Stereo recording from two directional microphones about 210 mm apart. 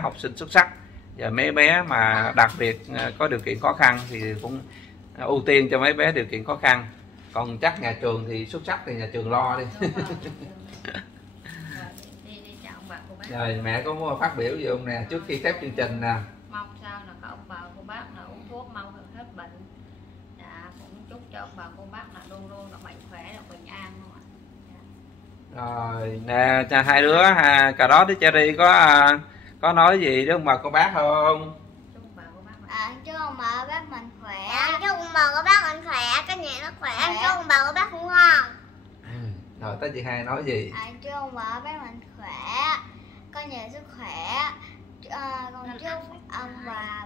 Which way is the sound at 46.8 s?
15° right (ahead or behind).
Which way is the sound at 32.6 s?
20° right (ahead or behind).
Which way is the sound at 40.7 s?
15° right (ahead or behind).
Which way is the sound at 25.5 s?
15° left (ahead or behind).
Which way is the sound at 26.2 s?
5° left (ahead or behind).